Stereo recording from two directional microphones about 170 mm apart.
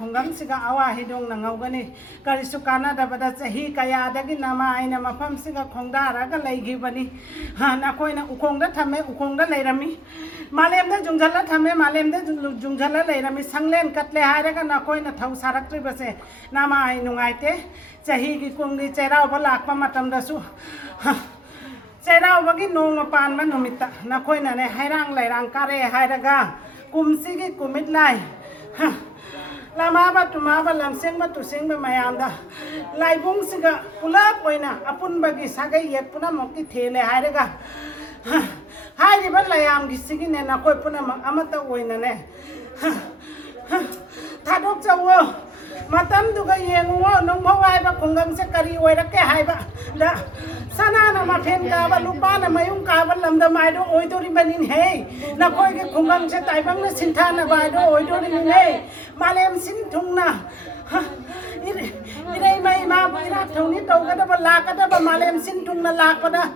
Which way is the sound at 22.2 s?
10° left (ahead or behind).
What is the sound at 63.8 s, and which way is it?
Speech, 10° left (ahead or behind).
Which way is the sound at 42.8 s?
15° left (ahead or behind).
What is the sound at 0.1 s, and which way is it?
A woman's voice, 15° left (ahead or behind).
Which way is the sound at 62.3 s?
10° left (ahead or behind).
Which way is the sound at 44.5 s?
15° left (ahead or behind).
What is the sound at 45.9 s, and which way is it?
Speech, 10° left (ahead or behind).